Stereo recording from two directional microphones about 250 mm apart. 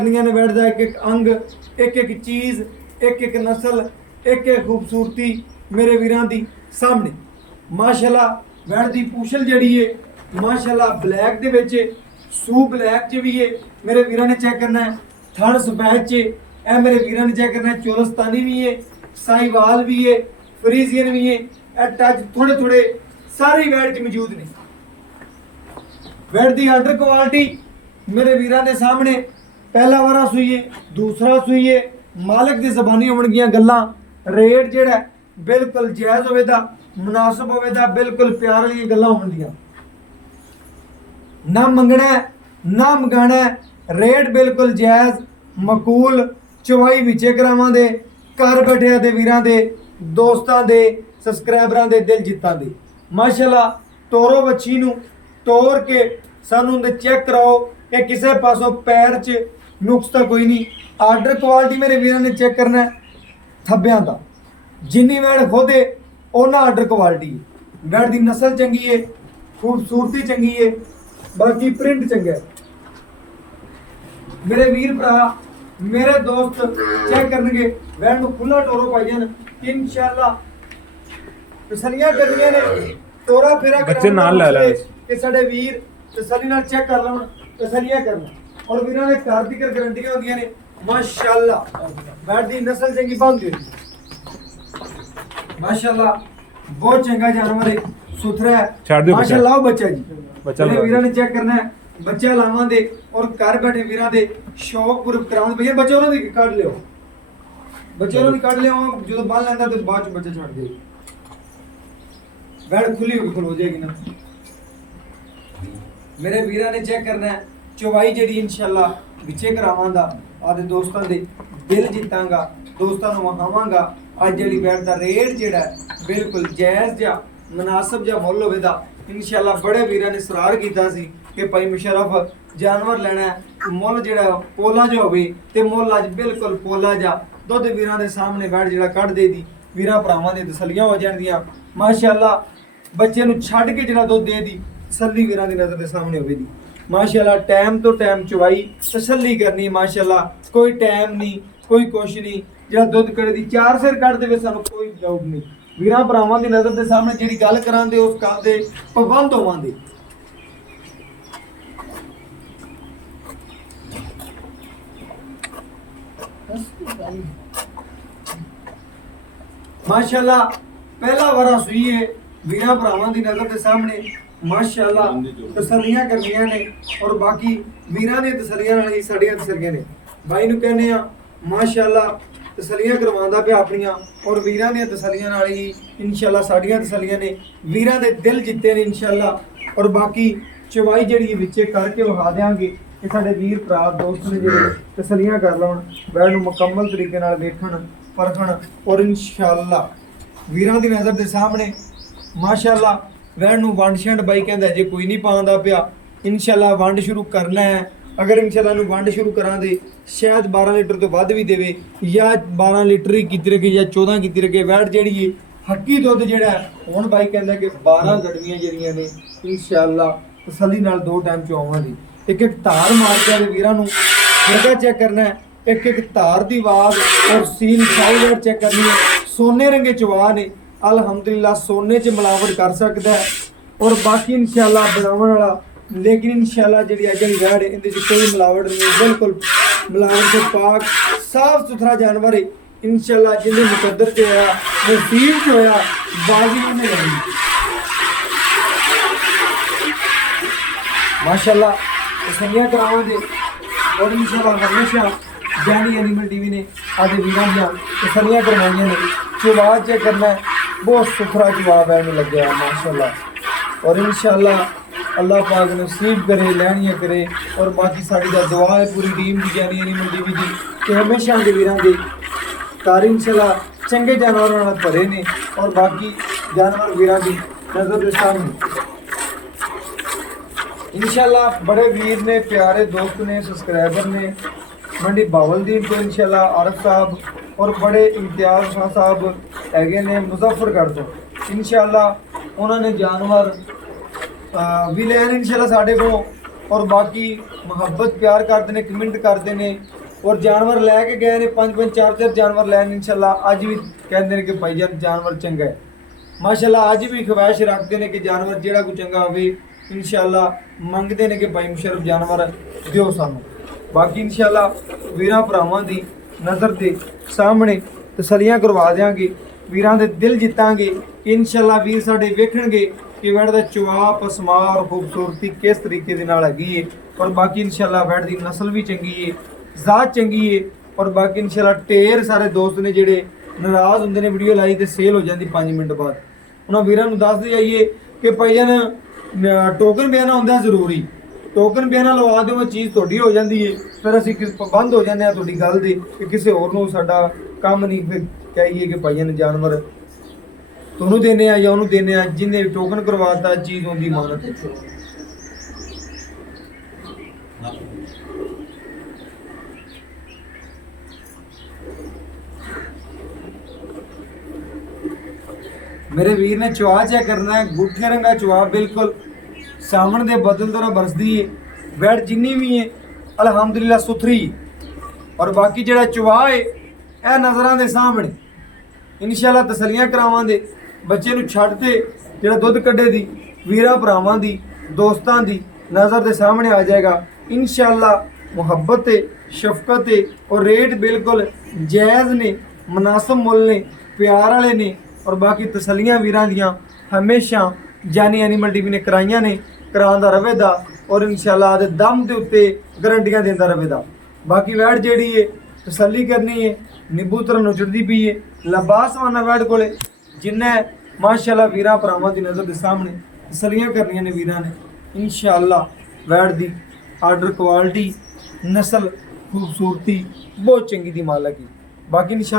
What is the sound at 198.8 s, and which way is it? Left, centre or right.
A man's voice, right.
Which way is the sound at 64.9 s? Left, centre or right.
Centre.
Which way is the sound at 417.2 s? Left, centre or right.
Centre.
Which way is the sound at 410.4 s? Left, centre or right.
Centre.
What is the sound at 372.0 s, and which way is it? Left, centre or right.
A man's voice, centre.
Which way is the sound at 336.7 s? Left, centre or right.
Left.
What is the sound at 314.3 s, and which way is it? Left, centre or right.
Speech, centre.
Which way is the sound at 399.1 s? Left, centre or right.
Centre.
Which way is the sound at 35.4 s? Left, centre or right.
Left.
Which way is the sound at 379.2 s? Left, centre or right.
Centre.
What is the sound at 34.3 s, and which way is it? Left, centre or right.
Speech, centre.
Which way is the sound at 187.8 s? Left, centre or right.
Right.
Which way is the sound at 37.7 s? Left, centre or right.
Left.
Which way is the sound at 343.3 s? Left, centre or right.
Centre.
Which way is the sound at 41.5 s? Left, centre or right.
Centre.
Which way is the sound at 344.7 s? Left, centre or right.
Centre.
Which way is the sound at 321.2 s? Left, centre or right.
Left.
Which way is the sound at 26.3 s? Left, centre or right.
Right.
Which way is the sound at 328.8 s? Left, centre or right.
Centre.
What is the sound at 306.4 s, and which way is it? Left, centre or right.
A man's voice, centre.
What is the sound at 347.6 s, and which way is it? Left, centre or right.
Speech, centre.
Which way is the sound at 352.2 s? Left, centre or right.
Centre.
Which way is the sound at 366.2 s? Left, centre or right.
Centre.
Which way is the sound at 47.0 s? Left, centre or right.
Centre.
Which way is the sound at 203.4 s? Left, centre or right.
Right.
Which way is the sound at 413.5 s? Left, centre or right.
Left.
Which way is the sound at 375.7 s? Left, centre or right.
Centre.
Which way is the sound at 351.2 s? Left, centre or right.
Centre.